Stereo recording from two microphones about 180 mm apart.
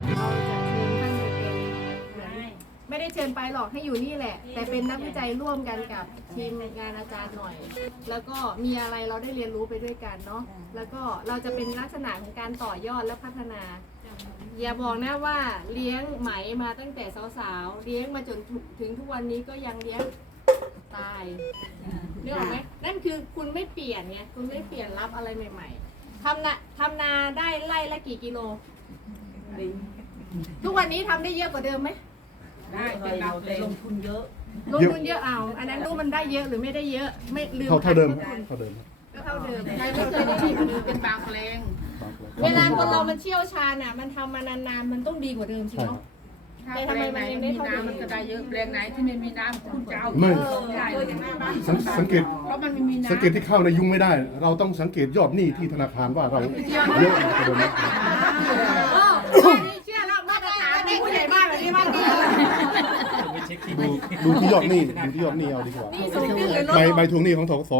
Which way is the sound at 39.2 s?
10° left (ahead or behind).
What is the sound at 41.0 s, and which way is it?
Speech, 75° left (ahead or behind).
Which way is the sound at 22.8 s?
30° left (ahead or behind).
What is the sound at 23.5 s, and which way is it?
A woman's voice, 30° left (ahead or behind).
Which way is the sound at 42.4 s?
30° left (ahead or behind).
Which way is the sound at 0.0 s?
Centre (ahead or behind).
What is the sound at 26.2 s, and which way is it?
A woman's voice, 25° right (ahead or behind).